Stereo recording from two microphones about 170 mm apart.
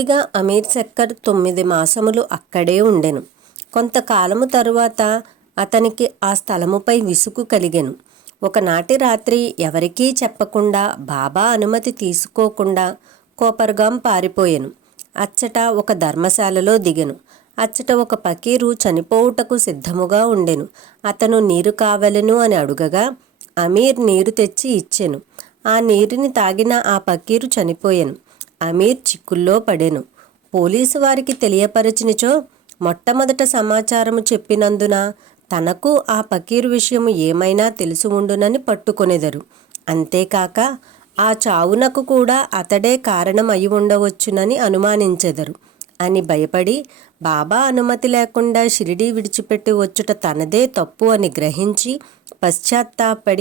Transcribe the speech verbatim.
ఇక అమీర్ శక్కర్ తొమ్మిది మాసములు అక్కడే ఉండెను. కొంతకాలము తరువాత అతనికి ఆ స్థలముపై విసుగు కలిగెను. ఒకనాటి రాత్రి ఎవరికీ చెప్పకుండా బాబా అనుమతి తీసుకోకుండా కోపర్గాం పారిపోయెను. అచ్చట ఒక ధర్మశాలలో దిగెను. అచ్చట ఒక పకీరు చనిపోవుటకు సిద్ధముగా ఉండెను. అతను నీరు కావలెను అని అడుగగా అమీర్ నీరు తెచ్చి ఇచ్చెను. ఆ నీరుని తాగిన ఆ పకీరు చనిపోయెను. అమీర్ చిక్కుల్లో పడెను. పోలీసు వారికి తెలియపరచినచో మొట్టమొదట సమాచారము చెప్పినందున తనకు ఆ పకీరు విషయము ఏమైనా తెలిసి ఉండునని పట్టుకొనెదరు. అంతేకాక ఆ చావునకు కూడా అతడే కారణం అయి ఉండవచ్చునని అనుమానించెదరు అని భయపడి బాబా అనుమతి లేకుండా షిరిడీ విడిచిపెట్టి వచ్చుట తనదే తప్పు అని గ్రహించి పశ్చాత్తాపడి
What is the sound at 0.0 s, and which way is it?
A woman's voice, 30° right (ahead or behind).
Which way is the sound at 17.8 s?
40° right (ahead or behind).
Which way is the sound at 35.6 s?
40° right (ahead or behind).